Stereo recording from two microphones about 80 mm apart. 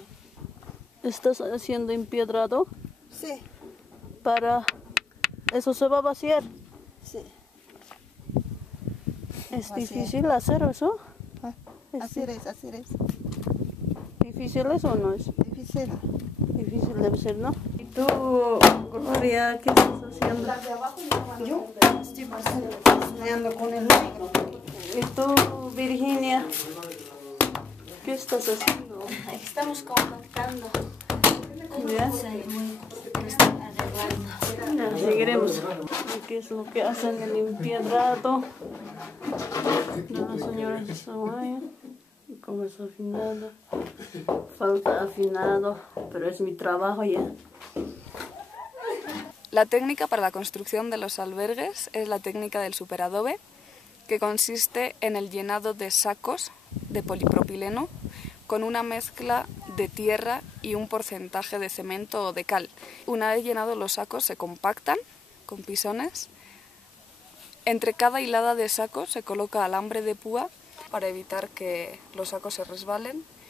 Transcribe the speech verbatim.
¿Estás haciendo empiedrado? Sí. Para... ¿Eso se va a vaciar? Sí. ¿Es difícil hacer eso? ¿Ah? Así es, así es. ¿Difícil es o no es? Difícil. Difícil debe ser, ¿no? ¿Y tú, Gloria, qué estás haciendo? Yo estoy paseando con el negro. ¿Y tú, Virginia? ¿Qué estás haciendo? Estamos compactando. ¿Ya? Ya, seguiremos. ¿Qué es lo que hacen el empiedrado? La señora Samaya. Como es afinado. Falta afinado, pero es mi trabajo ya. La técnica para la construcción de los albergues es la técnica del superadobe, que consiste en el llenado de sacos de polipropileno con una mezcla de tierra y un porcentaje de cemento o de cal. Una vez llenados los sacos se compactan con pisones. Entre cada hilada de sacos se coloca alambre de púa para evitar que los sacos se resbalen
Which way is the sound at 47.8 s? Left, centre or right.
Right.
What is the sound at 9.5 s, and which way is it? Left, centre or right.
Speech, centre.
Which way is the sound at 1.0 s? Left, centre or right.
Centre.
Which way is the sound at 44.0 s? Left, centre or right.
Left.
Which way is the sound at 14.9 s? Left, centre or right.
Centre.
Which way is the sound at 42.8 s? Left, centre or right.
Centre.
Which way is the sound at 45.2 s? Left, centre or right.
Right.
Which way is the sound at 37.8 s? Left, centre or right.
Centre.